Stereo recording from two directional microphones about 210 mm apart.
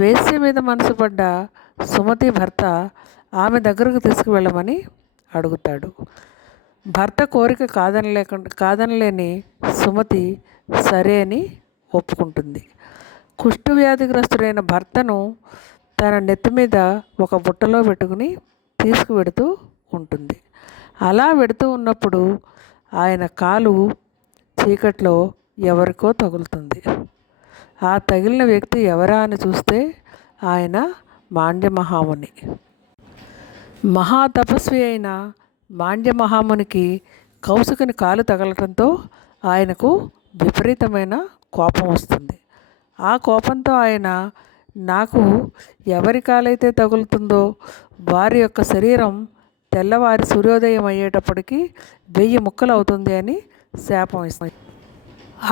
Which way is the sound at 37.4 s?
50° left (ahead or behind).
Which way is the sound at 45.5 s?
55° left (ahead or behind).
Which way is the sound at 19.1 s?
45° left (ahead or behind).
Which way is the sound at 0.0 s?
50° left (ahead or behind).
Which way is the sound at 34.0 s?
55° left (ahead or behind).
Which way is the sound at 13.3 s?
45° left (ahead or behind).